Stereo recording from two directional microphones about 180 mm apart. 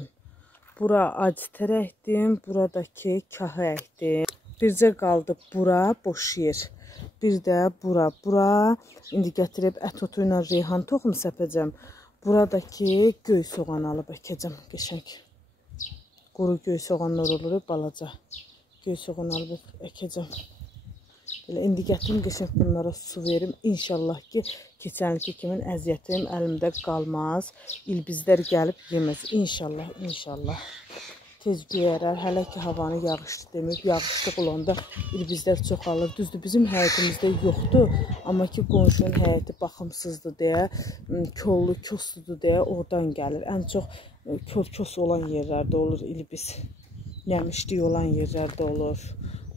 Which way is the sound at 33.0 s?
15° left (ahead or behind).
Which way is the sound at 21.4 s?
20° left (ahead or behind).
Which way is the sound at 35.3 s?
20° left (ahead or behind).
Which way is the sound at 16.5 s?
20° left (ahead or behind).